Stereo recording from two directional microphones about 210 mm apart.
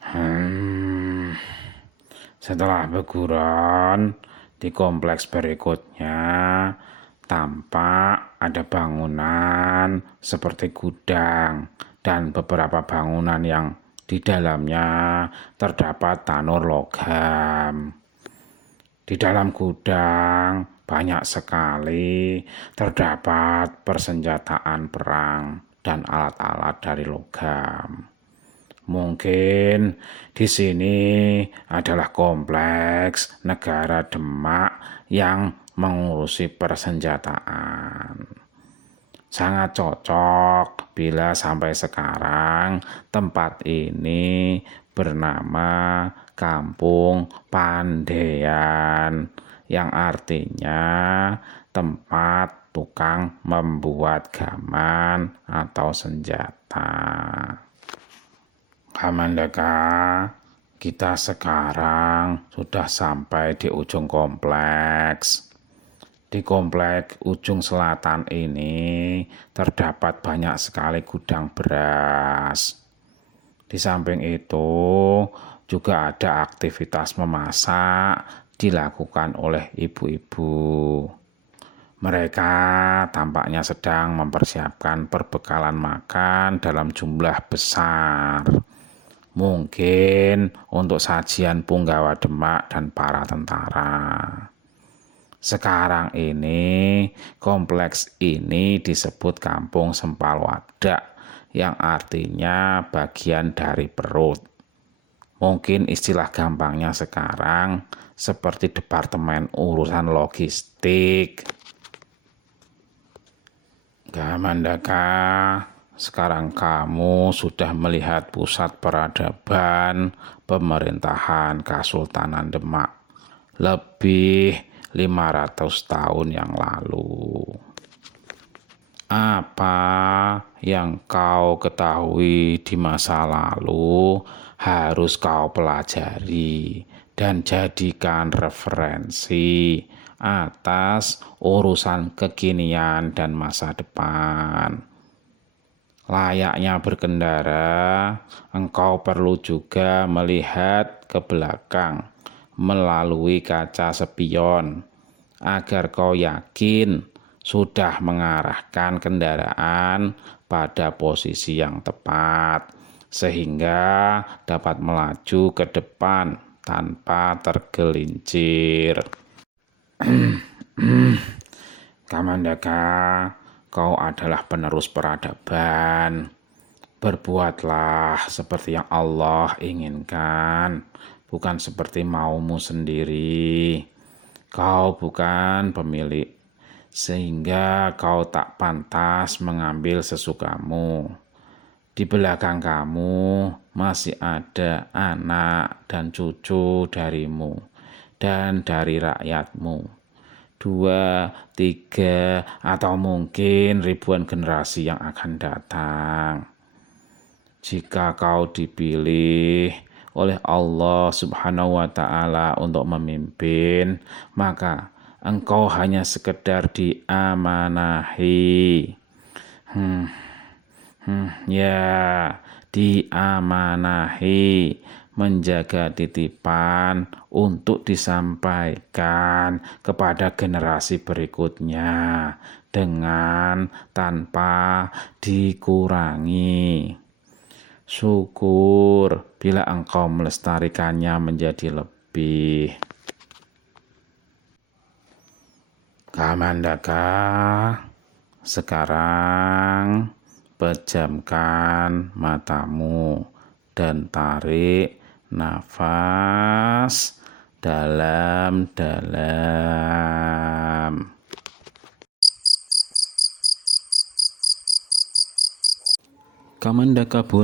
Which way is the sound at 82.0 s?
40° right (ahead or behind).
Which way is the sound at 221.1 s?
20° right (ahead or behind).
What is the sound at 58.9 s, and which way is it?
Speech, 35° right (ahead or behind).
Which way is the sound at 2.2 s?
35° right (ahead or behind).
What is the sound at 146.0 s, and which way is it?
Speech, 40° right (ahead or behind).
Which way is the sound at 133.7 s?
40° right (ahead or behind).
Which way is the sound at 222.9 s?
40° right (ahead or behind).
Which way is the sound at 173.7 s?
35° right (ahead or behind).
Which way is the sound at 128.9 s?
45° right (ahead or behind).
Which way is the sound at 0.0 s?
25° right (ahead or behind).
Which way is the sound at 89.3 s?
35° right (ahead or behind).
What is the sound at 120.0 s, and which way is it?
Speech, 35° right (ahead or behind).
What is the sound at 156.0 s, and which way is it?
Speech, 40° right (ahead or behind).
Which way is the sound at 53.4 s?
25° right (ahead or behind).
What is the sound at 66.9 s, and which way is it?
Speech, 40° right (ahead or behind).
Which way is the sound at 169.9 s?
25° right (ahead or behind).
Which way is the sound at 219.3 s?
30° right (ahead or behind).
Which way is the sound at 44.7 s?
35° right (ahead or behind).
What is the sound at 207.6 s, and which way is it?
Speech, 30° right (ahead or behind).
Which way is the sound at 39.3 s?
40° right (ahead or behind).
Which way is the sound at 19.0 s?
35° right (ahead or behind).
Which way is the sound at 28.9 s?
25° right (ahead or behind).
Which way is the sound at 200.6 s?
35° right (ahead or behind).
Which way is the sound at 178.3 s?
35° right (ahead or behind).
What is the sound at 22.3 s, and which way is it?
Speech, 35° right (ahead or behind).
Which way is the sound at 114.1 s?
35° right (ahead or behind).